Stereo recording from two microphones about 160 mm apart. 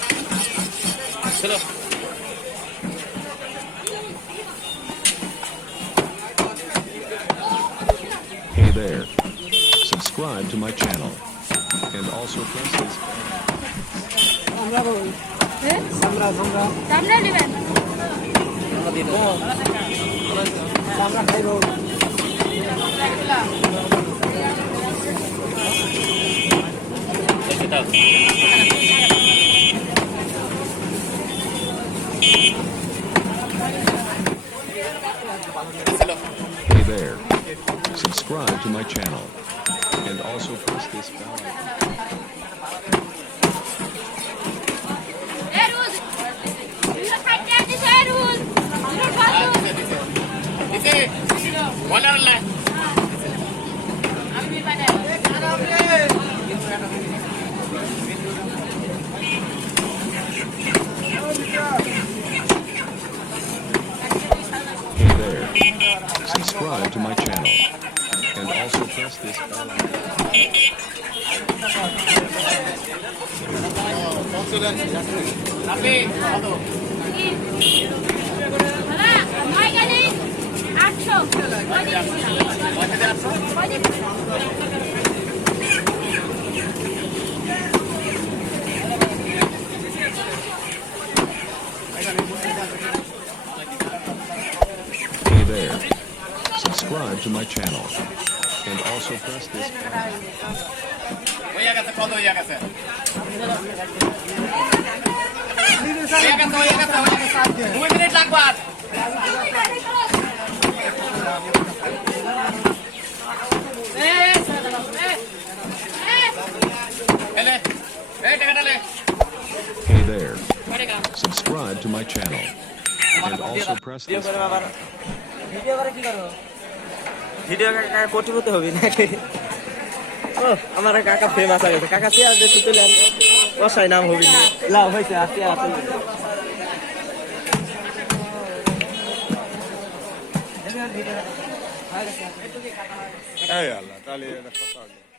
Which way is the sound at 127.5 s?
15° left (ahead or behind).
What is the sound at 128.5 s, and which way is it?
Speech, 30° left (ahead or behind).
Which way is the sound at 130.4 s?
45° left (ahead or behind).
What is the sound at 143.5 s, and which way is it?
A man's voice, centre (ahead or behind).